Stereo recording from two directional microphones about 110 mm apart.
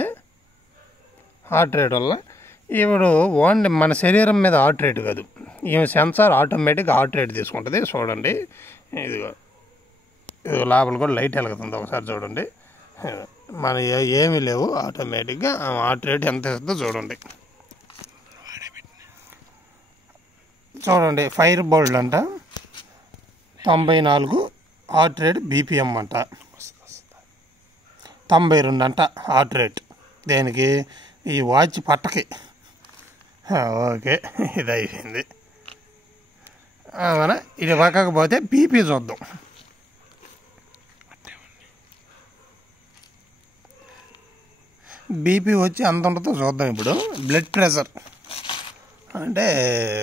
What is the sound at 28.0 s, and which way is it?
Speech, 40° right (ahead or behind).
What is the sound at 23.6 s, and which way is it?
A man's voice, 50° right (ahead or behind).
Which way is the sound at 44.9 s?
10° right (ahead or behind).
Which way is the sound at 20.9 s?
30° right (ahead or behind).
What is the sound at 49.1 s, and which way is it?
Speech, 20° right (ahead or behind).